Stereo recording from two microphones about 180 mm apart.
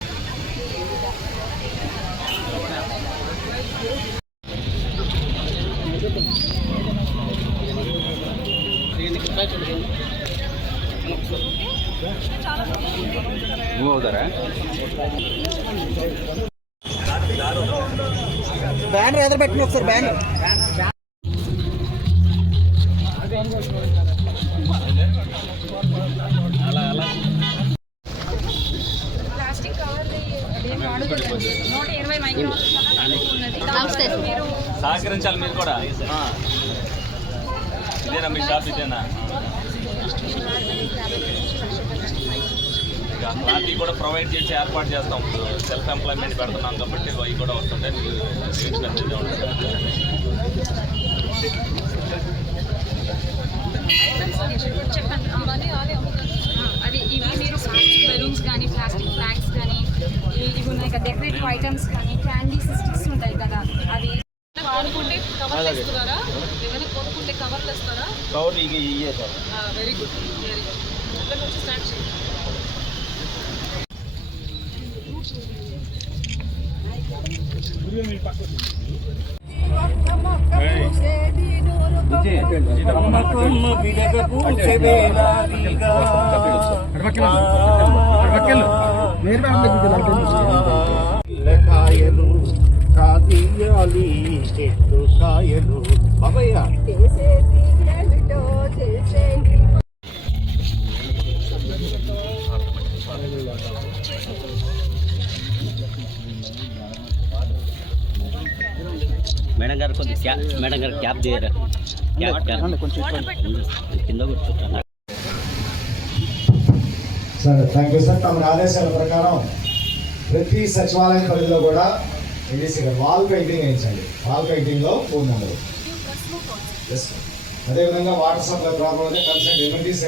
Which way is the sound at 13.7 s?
50° right (ahead or behind).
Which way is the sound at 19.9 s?
60° right (ahead or behind).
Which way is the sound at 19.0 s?
50° right (ahead or behind).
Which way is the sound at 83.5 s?
30° left (ahead or behind).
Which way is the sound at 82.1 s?
50° left (ahead or behind).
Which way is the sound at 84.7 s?
30° left (ahead or behind).